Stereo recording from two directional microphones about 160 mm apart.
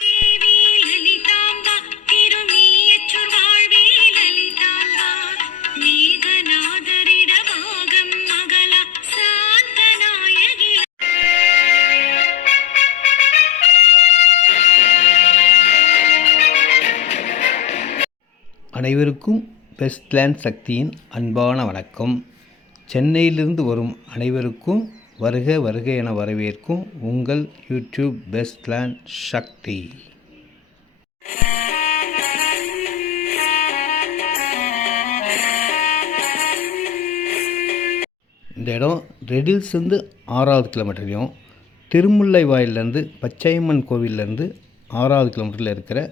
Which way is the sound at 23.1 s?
5° left (ahead or behind).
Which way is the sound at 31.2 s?
60° left (ahead or behind).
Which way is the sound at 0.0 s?
50° left (ahead or behind).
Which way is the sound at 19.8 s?
10° left (ahead or behind).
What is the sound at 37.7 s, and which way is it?
Music, 45° left (ahead or behind).